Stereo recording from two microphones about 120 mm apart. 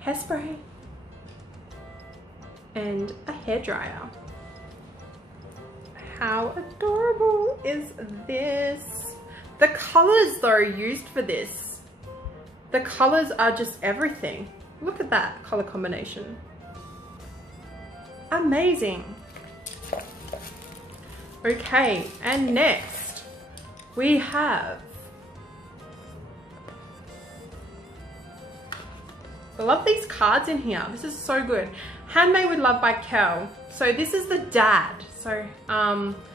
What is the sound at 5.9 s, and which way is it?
A woman's voice, 20° right (ahead or behind).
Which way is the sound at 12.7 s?
10° right (ahead or behind).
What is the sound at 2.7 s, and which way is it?
A woman's voice, 10° right (ahead or behind).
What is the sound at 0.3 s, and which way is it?
A woman's voice, 5° right (ahead or behind).